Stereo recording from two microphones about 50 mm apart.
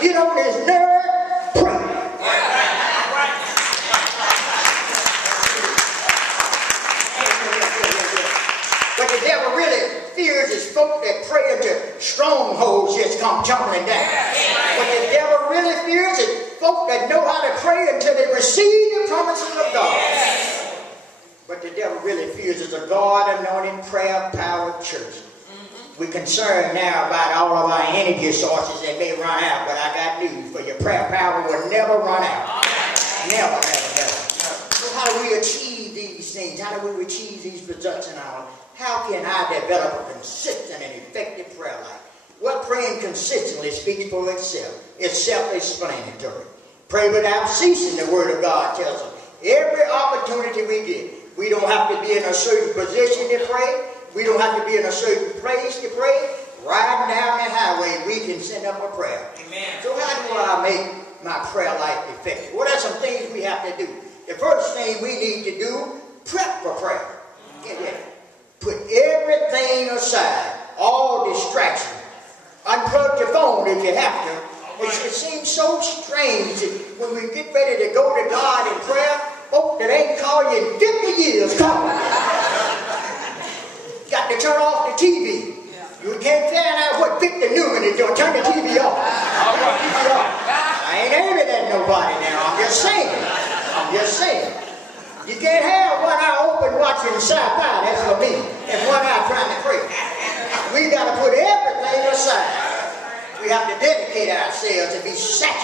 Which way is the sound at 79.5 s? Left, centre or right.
Right.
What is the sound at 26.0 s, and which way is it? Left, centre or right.
Speech, right.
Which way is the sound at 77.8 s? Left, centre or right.
Right.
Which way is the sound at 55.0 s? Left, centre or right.
Right.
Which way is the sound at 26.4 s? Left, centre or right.
Right.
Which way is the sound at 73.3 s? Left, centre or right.
Right.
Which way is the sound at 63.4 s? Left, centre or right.
Right.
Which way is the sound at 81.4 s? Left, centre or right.
Right.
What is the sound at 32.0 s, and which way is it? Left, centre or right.
A man's voice, right.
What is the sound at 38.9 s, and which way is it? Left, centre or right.
A man's voice, right.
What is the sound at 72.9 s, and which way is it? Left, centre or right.
Speech, right.